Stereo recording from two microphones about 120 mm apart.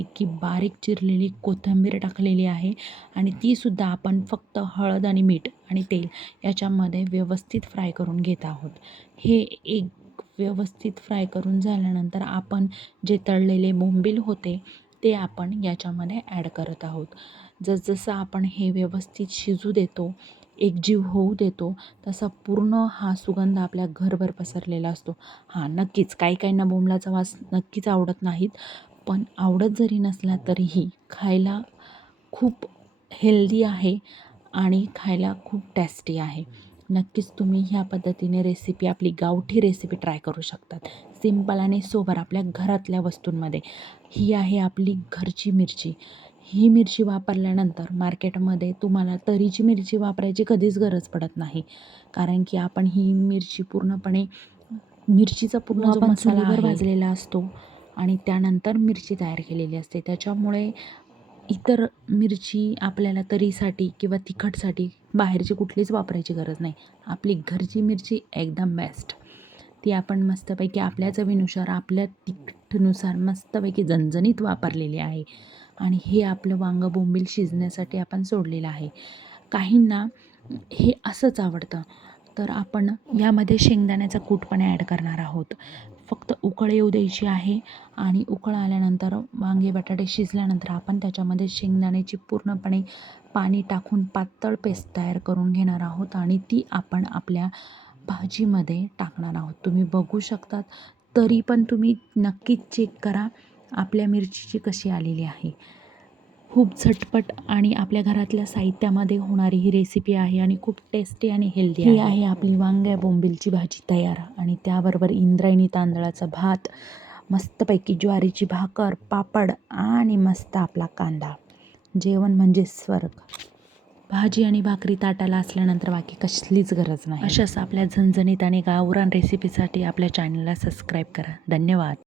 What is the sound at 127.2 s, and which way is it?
Speech, 60° right (ahead or behind).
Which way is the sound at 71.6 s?
35° right (ahead or behind).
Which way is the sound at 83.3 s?
90° right.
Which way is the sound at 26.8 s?
35° right (ahead or behind).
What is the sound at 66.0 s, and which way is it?
A woman's voice, 35° right (ahead or behind).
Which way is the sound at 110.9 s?
45° right (ahead or behind).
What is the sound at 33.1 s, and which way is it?
Speech, 50° right (ahead or behind).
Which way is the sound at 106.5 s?
60° right (ahead or behind).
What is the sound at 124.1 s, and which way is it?
A woman's voice, 55° right (ahead or behind).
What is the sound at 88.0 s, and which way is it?
Speech, 45° right (ahead or behind).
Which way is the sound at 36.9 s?
40° right (ahead or behind).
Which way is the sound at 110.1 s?
70° right (ahead or behind).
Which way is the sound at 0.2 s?
50° right (ahead or behind).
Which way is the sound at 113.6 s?
45° right (ahead or behind).